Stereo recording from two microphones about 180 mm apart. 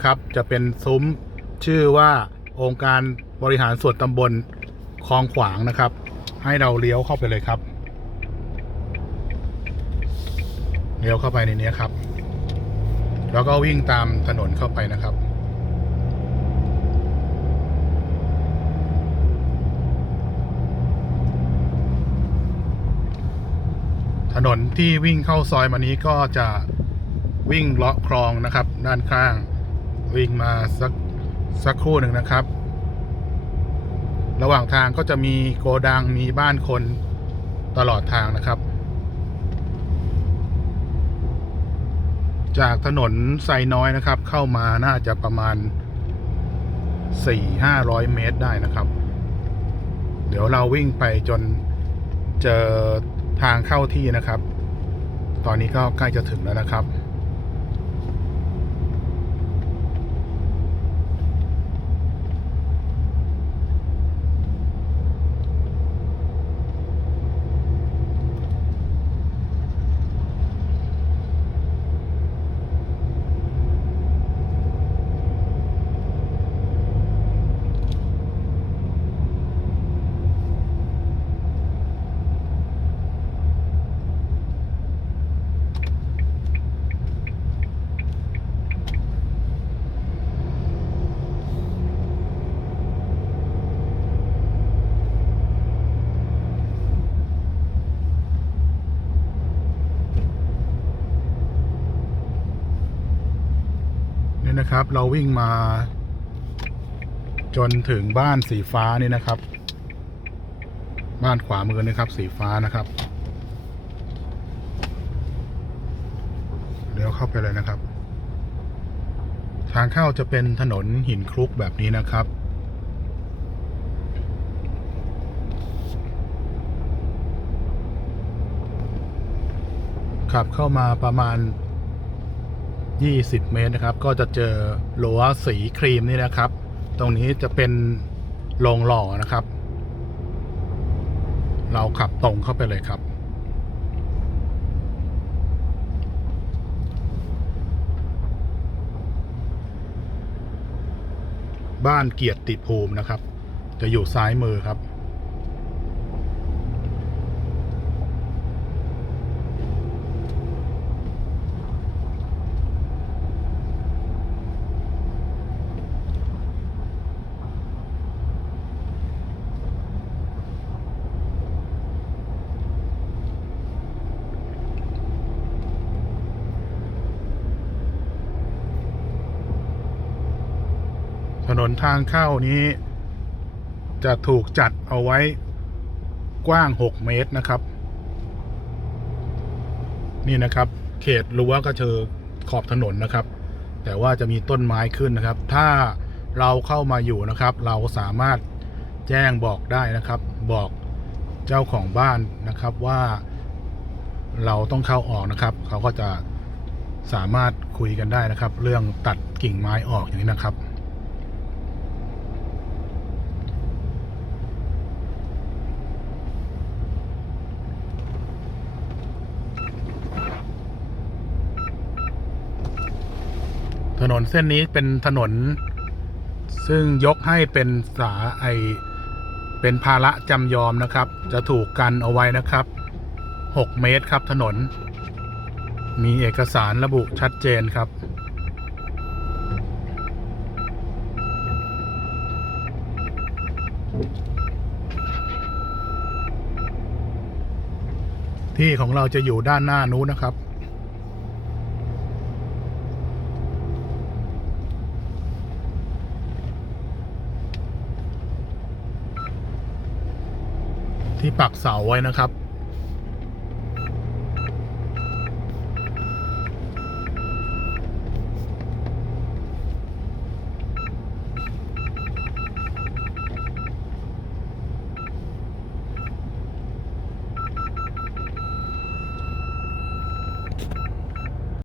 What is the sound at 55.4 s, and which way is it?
Speech, 10° right (ahead or behind).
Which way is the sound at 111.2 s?
5° right (ahead or behind).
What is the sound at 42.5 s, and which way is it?
Speech, 10° right (ahead or behind).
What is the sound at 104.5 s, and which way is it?
Speech, 15° right (ahead or behind).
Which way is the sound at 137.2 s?
5° right (ahead or behind).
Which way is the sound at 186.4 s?
15° right (ahead or behind).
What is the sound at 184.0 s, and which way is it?
Speech, 10° right (ahead or behind).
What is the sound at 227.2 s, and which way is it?
Speech, 15° right (ahead or behind).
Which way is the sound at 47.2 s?
10° right (ahead or behind).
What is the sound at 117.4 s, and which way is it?
Vehicle, 10° right (ahead or behind).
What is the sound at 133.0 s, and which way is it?
Speech, 10° right (ahead or behind).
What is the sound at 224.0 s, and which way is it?
Speech, 15° right (ahead or behind).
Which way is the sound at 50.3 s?
10° right (ahead or behind).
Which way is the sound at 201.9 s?
5° right (ahead or behind).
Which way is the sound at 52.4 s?
10° right (ahead or behind).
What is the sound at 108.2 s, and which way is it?
Speech, 5° right (ahead or behind).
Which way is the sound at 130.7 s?
10° left (ahead or behind).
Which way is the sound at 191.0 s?
30° left (ahead or behind).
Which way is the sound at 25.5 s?
10° right (ahead or behind).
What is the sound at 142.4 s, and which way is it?
Speech, 10° right (ahead or behind).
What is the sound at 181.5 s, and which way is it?
Speech, 10° right (ahead or behind).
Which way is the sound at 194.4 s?
5° right (ahead or behind).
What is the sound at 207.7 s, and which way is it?
A man's voice, 10° right (ahead or behind).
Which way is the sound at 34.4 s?
5° right (ahead or behind).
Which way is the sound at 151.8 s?
Centre (ahead or behind).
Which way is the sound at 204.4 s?
10° right (ahead or behind).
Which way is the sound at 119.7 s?
5° right (ahead or behind).